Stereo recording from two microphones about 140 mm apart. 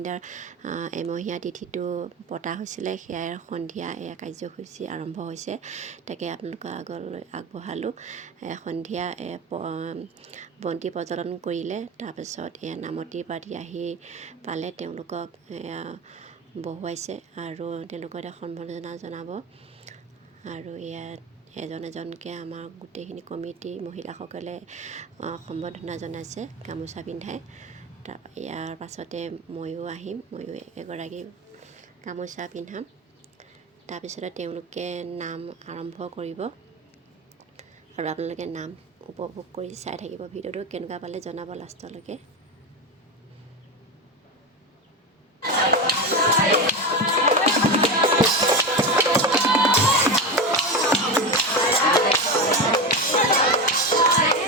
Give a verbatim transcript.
এমহীয়া তিথিটো পতা হৈছিলে সেয়াৰ সন্ধিয়া এয়া কাৰ্যসূচী আৰম্ভ হৈছে তাকে আপোনালোকৰ আগলৈ আগবঢ়ালোঁ। সন্ধিয়া বন্তি প্ৰজ্বলন কৰিলে, তাৰপিছত এয়া নামতি পাতি আহি পালে তেওঁলোকক এয়া বহুৱাইছে আৰু তেওঁলোকক এটা সম্বৰ্ধনা জনাব। আৰু ইয়াত এজন এজনকৈ আমাৰ গোটেইখিনি কমিটি মহিলাসকলে সম্বৰ্ধনা জনাইছে গামোচা পিন্ধাই। তাৰ ইয়াৰ পাছতে ময়ো আহিম, ময়ো এগৰাকী গামোচা পিন্ধাম। তাৰপিছতে তেওঁলোকে নাম আৰম্ভ কৰিব আৰু আপোনালোকে নাম উপভোগ কৰি চাই থাকিব। ভিডিঅ'টো কেনেকুৱা পালে জনাব লাষ্টলৈকে।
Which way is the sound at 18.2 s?
50° right (ahead or behind).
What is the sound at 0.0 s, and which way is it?
Speech, 60° right (ahead or behind).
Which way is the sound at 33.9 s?
55° right (ahead or behind).